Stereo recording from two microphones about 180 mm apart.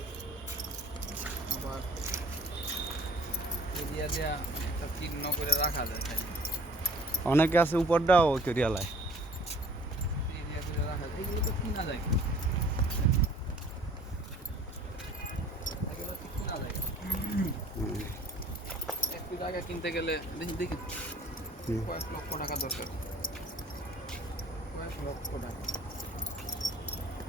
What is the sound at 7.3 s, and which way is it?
Speech, 10° left (ahead or behind).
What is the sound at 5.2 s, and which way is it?
Speech, 60° left (ahead or behind).